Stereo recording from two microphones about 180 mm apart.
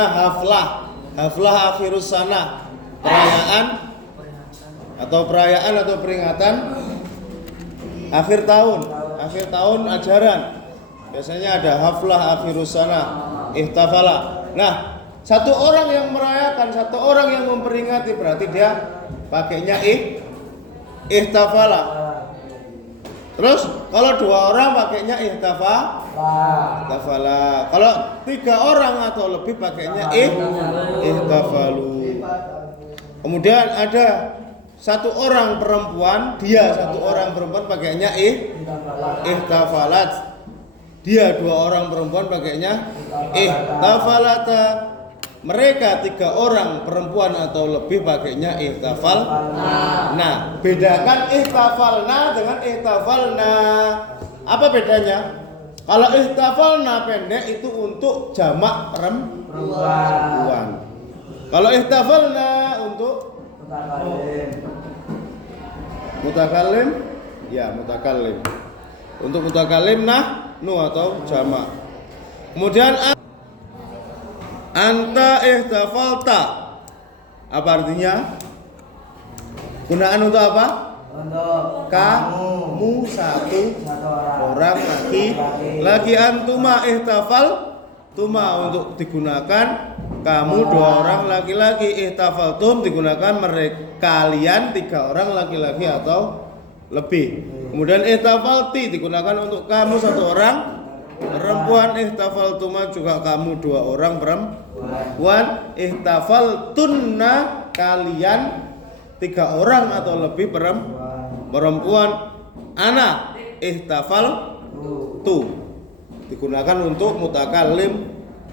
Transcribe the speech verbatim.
haflah, haflah akhirus sana, perayaan atau perayaan atau peringatan akhir tahun, akhir tahun ajaran. Biasanya ada haflah akhirus sana, ihtafala. Nah, satu orang yang merayakan, satu orang yang memperingati, berarti dia pakainya ih, ihtafala. Terus kalau dua orang pakainya ihtafa, ihtafala. Kalau tiga orang atau lebih pakainya ih, ihtafalu. Kemudian ada satu orang perempuan, dia satu orang perempuan pakainya ih, ihtafalat. Dia dua orang perempuan pakainya ihtafalata. Mereka tiga orang perempuan atau lebih pakainya ihtafal. Nah, bedakan ihtafalna dengan ihtafalna. Apa bedanya? Kalau ihtafalna pendek itu untuk jamak perempuan. Kalau ihtafalna untuk mutakallim, ya mutakallim. Untuk mutakallim nah nu atau jamak. Kemudian anta ihtafalta, apa artinya? Gunaan untuk apa? Untuk kamu satu orang laki laki antuma ihtafal tuma, untuk digunakan kamu dua orang laki-laki. Ihtafaltum digunakan mereka kalian tiga orang laki-laki atau lebih. Kemudian ihtafalti digunakan untuk kamu satu orang perempuan. Ihtafaltuma juga kamu dua orang perempuan. Ihtafaltunna kalian tiga orang atau lebih perempuan. Ana ihtafal tu digunakan untuk mutakallim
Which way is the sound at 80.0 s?
80° left.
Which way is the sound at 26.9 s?
70° left (ahead or behind).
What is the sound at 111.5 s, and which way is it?
A man's voice, 80° left.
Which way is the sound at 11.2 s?
80° left.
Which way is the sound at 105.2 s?
75° left (ahead or behind).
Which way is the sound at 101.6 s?
80° left.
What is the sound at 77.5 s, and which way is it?
Speech, 80° left.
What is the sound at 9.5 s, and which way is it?
A man's voice, 90° left.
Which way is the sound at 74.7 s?
85° left.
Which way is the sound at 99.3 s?
70° left (ahead or behind).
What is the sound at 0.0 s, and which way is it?
A man's voice, 80° left.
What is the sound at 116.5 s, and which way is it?
A man's voice, 50° left (ahead or behind).